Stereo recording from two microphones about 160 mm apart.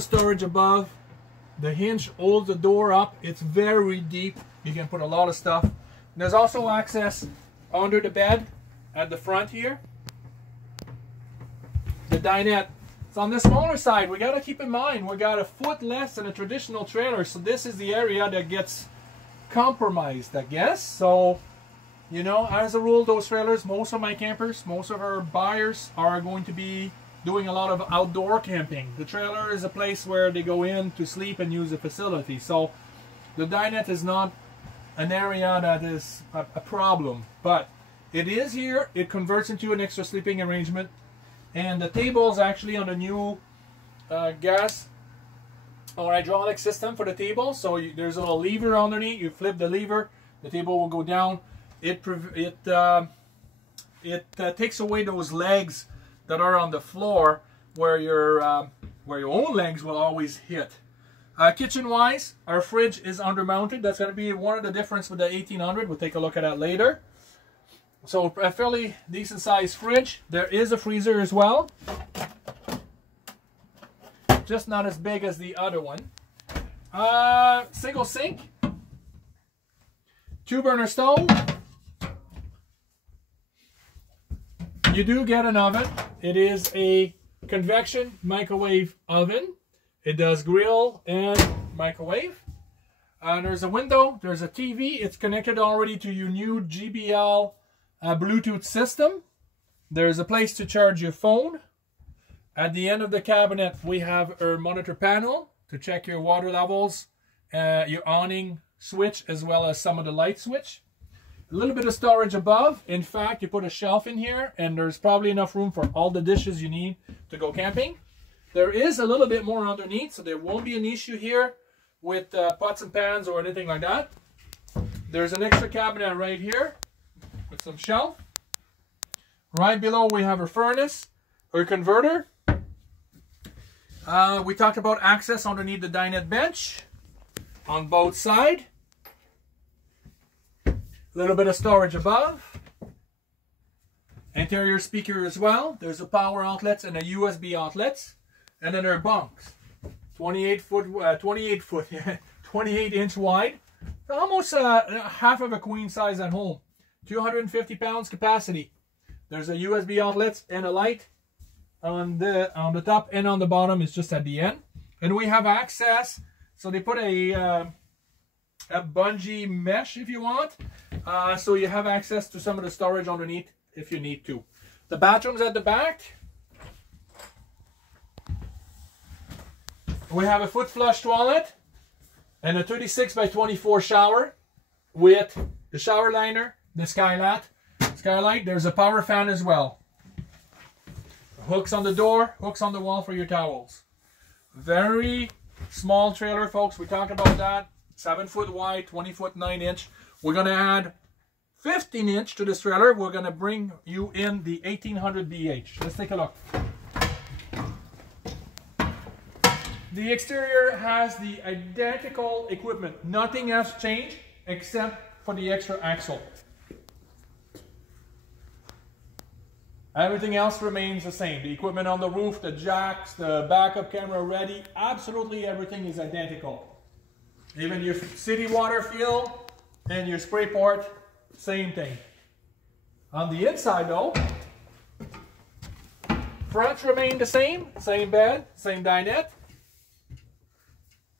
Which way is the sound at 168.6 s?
10° left (ahead or behind).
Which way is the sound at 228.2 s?
Centre (ahead or behind).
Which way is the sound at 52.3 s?
5° left (ahead or behind).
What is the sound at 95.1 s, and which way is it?
Speech, 35° right (ahead or behind).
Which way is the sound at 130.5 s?
10° right (ahead or behind).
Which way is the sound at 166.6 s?
10° left (ahead or behind).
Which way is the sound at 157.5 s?
30° left (ahead or behind).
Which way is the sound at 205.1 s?
10° left (ahead or behind).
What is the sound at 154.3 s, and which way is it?
Speech, 20° left (ahead or behind).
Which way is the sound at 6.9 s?
10° left (ahead or behind).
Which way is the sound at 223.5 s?
30° right (ahead or behind).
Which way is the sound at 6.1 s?
Centre (ahead or behind).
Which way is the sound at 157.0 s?
10° left (ahead or behind).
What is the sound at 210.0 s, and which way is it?
A man's voice, 10° right (ahead or behind).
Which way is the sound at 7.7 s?
45° left (ahead or behind).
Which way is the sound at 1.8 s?
35° left (ahead or behind).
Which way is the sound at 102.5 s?
60° right (ahead or behind).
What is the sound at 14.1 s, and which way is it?
Speech, 15° left (ahead or behind).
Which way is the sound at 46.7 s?
35° left (ahead or behind).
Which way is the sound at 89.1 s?
65° right (ahead or behind).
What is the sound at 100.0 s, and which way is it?
Speech, 60° right (ahead or behind).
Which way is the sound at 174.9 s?
25° left (ahead or behind).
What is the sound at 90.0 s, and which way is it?
Speech, 50° right (ahead or behind).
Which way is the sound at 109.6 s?
65° right (ahead or behind).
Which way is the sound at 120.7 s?
45° right (ahead or behind).